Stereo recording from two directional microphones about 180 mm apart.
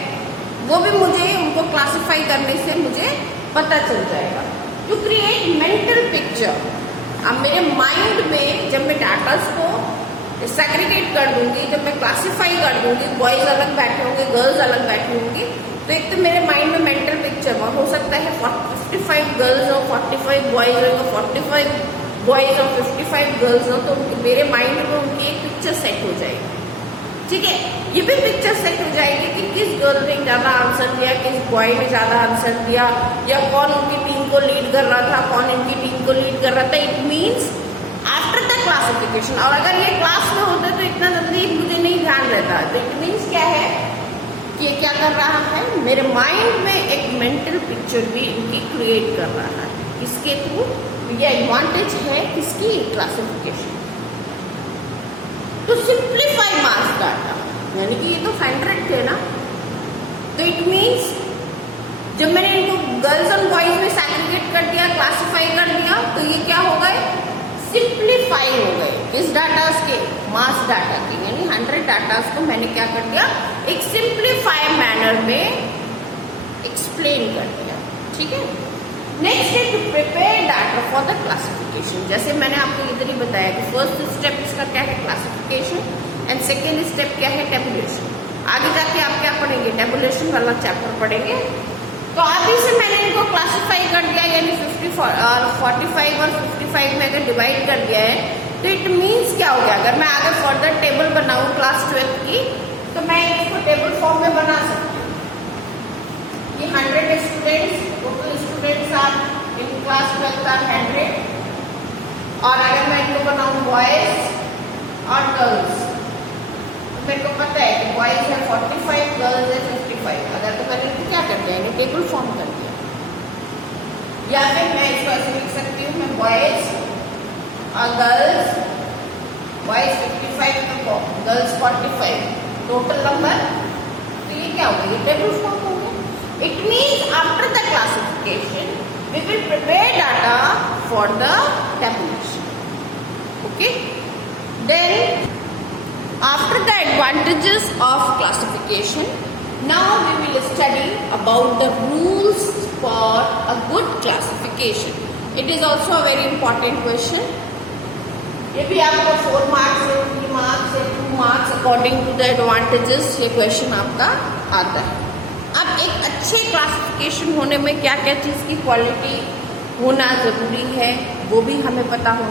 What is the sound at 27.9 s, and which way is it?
A woman's voice, 15° right (ahead or behind).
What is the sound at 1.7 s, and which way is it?
A woman's voice, 15° right (ahead or behind).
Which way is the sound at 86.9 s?
15° right (ahead or behind).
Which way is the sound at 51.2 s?
20° right (ahead or behind).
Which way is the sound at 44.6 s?
20° right (ahead or behind).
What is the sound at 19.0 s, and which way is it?
A woman's voice, 15° right (ahead or behind).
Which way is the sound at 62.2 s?
15° right (ahead or behind).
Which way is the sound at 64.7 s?
15° right (ahead or behind).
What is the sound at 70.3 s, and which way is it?
A woman's voice, 15° right (ahead or behind).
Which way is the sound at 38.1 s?
15° right (ahead or behind).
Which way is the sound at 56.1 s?
20° right (ahead or behind).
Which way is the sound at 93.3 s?
15° right (ahead or behind).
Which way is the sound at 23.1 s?
15° right (ahead or behind).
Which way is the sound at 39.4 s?
15° right (ahead or behind).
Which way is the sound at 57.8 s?
15° right (ahead or behind).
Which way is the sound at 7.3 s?
20° right (ahead or behind).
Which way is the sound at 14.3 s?
15° right (ahead or behind).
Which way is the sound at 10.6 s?
15° right (ahead or behind).